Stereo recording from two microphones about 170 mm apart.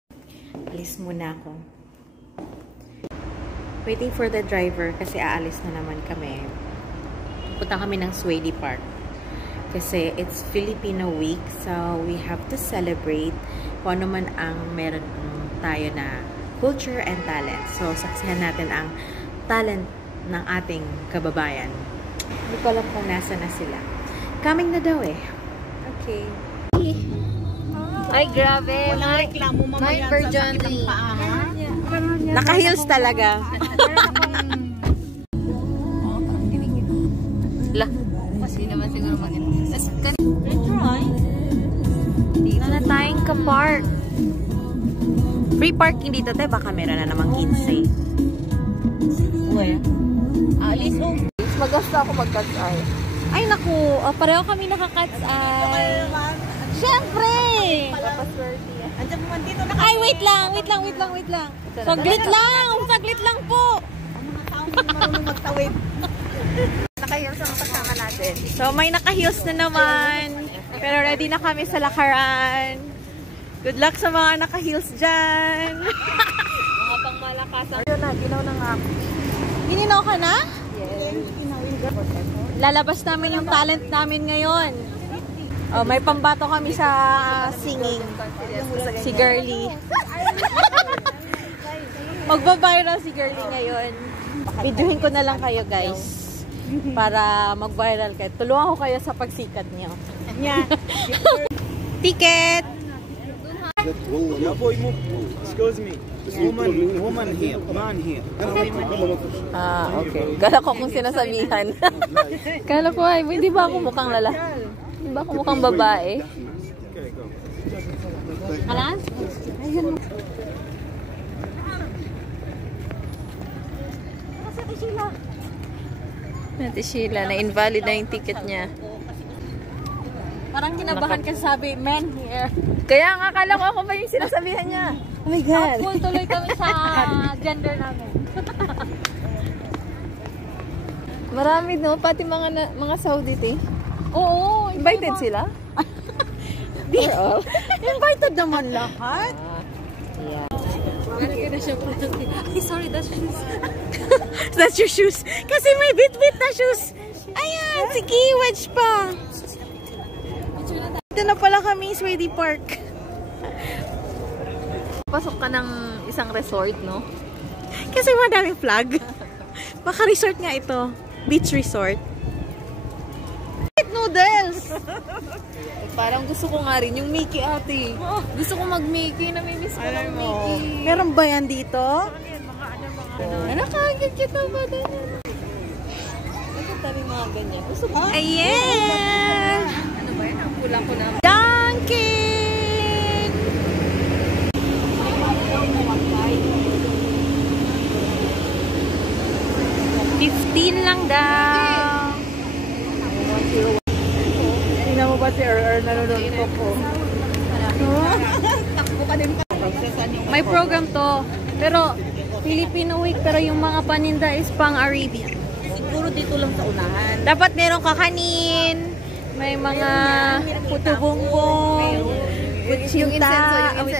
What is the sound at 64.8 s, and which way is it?
Speech, 40° right (ahead or behind).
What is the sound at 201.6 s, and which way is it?
Meow, 5° right (ahead or behind).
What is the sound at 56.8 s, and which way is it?
Speech, 25° right (ahead or behind).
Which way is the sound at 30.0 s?
65° left (ahead or behind).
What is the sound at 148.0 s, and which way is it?
A woman's voice, 15° left (ahead or behind).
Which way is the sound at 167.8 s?
5° left (ahead or behind).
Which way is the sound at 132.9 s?
5° right (ahead or behind).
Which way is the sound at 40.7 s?
35° left (ahead or behind).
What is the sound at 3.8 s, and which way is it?
A woman's voice, 10° right (ahead or behind).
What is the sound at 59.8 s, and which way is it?
Speech, 35° right (ahead or behind).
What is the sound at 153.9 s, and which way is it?
Speech, centre (ahead or behind).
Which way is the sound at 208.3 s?
50° left (ahead or behind).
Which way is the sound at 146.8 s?
25° left (ahead or behind).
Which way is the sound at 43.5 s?
5° right (ahead or behind).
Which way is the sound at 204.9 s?
20° right (ahead or behind).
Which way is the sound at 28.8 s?
45° left (ahead or behind).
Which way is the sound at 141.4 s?
5° left (ahead or behind).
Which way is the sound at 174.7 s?
10° right (ahead or behind).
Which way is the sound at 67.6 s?
75° right (ahead or behind).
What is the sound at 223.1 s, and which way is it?
A woman's voice, 15° left (ahead or behind).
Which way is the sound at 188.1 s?
Centre (ahead or behind).